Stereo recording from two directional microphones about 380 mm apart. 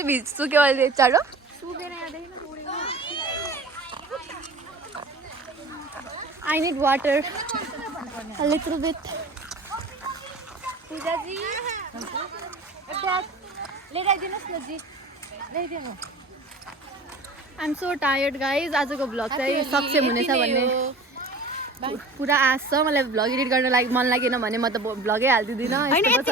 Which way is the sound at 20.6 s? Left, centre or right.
Right.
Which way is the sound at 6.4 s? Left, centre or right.
Centre.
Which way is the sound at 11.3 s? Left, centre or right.
Centre.